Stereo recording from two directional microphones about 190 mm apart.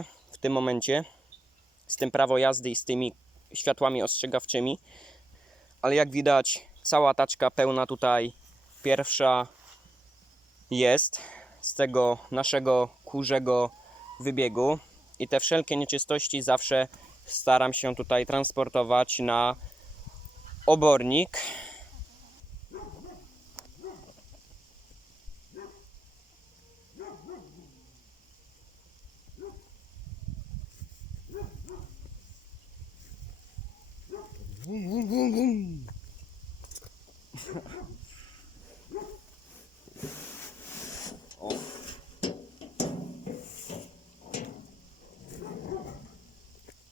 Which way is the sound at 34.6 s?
65° left (ahead or behind).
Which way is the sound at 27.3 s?
55° left (ahead or behind).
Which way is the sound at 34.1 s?
50° left (ahead or behind).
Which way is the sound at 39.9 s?
10° left (ahead or behind).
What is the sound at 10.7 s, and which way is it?
Speech, 5° left (ahead or behind).